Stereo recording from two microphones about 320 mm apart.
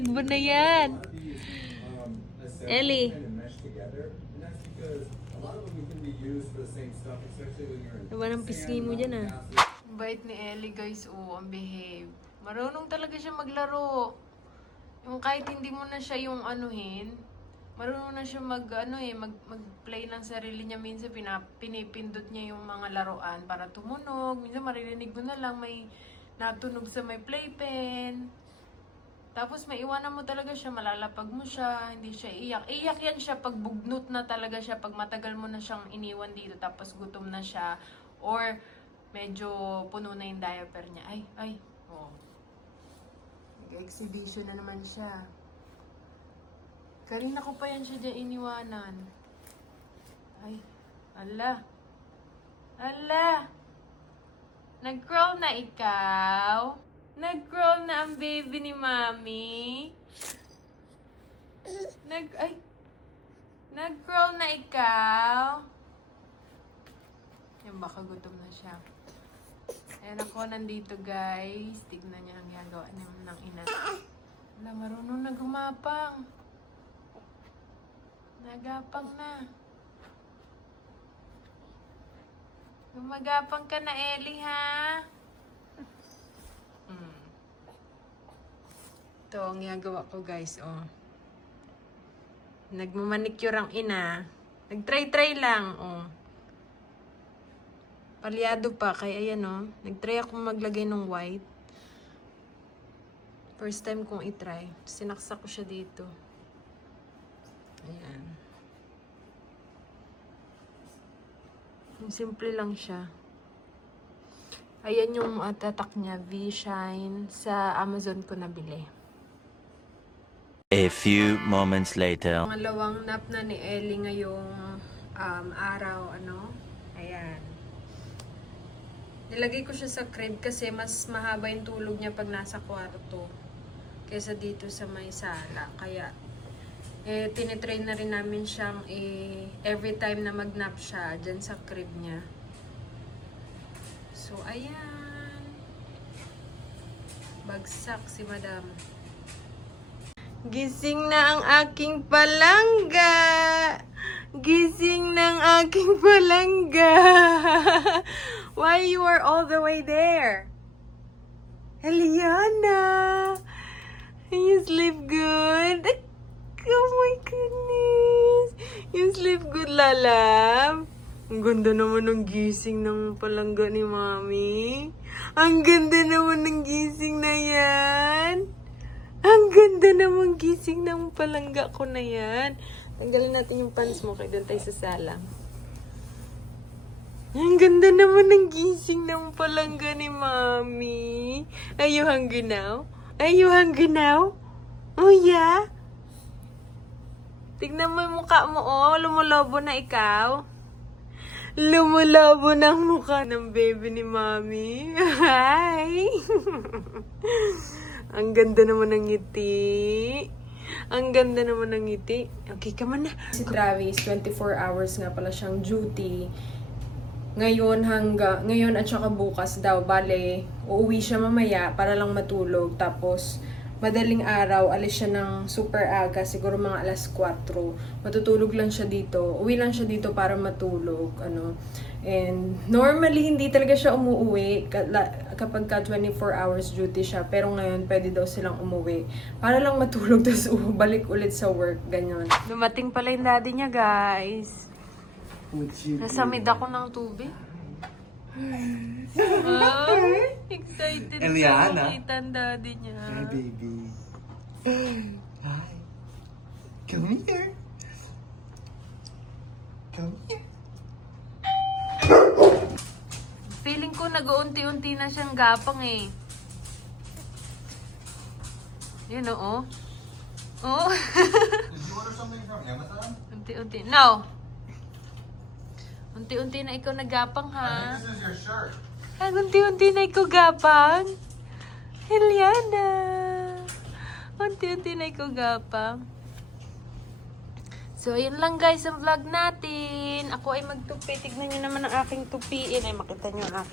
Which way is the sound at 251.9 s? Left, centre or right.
Centre.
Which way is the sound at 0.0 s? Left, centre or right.
Centre.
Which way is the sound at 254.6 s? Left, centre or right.
Right.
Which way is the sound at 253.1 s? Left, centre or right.
Right.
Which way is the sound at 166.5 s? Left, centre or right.
Centre.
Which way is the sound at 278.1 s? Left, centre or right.
Centre.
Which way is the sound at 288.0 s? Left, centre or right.
Centre.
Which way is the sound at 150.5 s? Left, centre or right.
Centre.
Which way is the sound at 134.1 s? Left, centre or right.
Centre.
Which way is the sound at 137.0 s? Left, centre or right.
Centre.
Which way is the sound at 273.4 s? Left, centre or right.
Centre.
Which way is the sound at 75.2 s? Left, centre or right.
Centre.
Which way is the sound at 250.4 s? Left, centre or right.
Centre.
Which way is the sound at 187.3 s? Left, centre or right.
Centre.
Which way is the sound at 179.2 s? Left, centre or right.
Centre.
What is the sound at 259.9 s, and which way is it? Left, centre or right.
A woman's voice, centre.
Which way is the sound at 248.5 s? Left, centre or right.
Right.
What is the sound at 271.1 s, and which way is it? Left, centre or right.
Chuckle, centre.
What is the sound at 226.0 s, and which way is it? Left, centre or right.
Speech, centre.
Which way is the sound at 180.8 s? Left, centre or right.
Centre.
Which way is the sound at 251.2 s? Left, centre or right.
Right.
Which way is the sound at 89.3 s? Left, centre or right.
Centre.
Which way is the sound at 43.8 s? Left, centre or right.
Centre.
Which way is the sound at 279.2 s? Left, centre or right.
Centre.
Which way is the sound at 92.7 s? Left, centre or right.
Centre.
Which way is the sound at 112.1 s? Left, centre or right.
Centre.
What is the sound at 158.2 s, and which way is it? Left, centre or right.
Speech, centre.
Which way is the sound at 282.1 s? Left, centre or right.
Centre.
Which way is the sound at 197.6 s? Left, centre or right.
Centre.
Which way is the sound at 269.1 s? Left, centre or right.
Centre.